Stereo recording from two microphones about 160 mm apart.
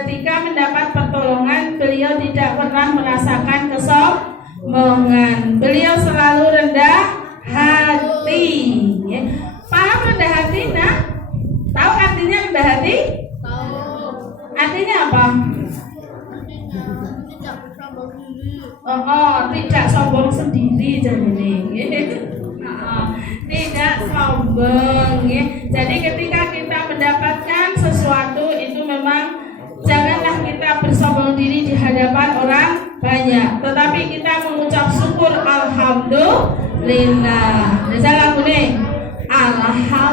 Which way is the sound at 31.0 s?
55° right (ahead or behind).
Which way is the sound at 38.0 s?
55° right (ahead or behind).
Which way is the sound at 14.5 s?
55° right (ahead or behind).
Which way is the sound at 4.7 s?
55° right (ahead or behind).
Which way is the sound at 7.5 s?
55° right (ahead or behind).